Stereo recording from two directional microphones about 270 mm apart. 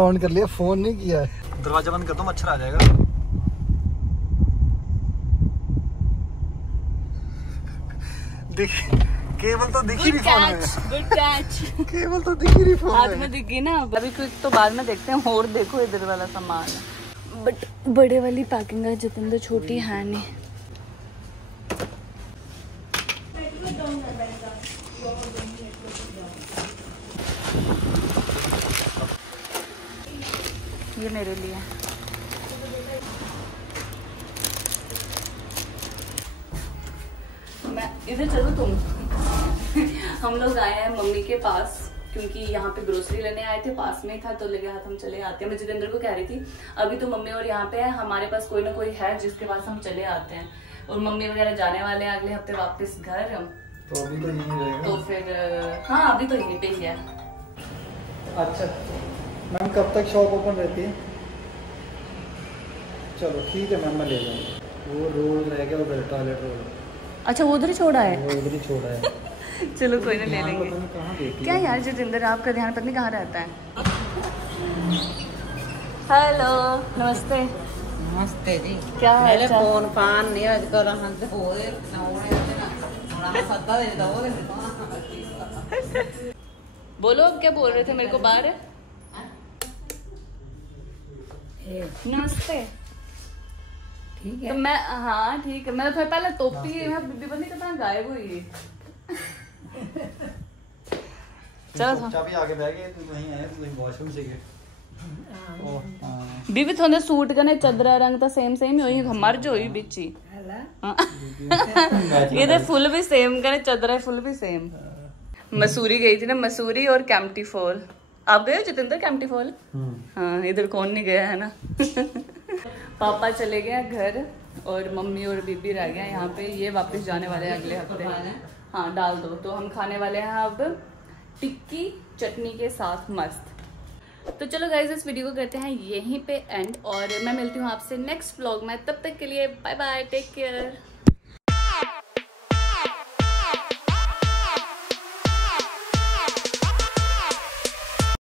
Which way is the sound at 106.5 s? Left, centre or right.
Centre.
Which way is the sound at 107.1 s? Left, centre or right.
Centre.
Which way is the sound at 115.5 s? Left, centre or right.
Centre.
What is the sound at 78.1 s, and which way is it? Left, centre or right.
A woman's voice, right.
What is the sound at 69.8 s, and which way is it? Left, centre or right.
A woman's voice, centre.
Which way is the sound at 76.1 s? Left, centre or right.
Centre.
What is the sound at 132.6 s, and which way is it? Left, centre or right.
A woman's voice, centre.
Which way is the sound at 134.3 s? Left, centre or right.
Centre.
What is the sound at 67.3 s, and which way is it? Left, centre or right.
A woman's voice, centre.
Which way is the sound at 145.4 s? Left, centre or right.
Centre.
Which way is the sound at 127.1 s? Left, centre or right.
Centre.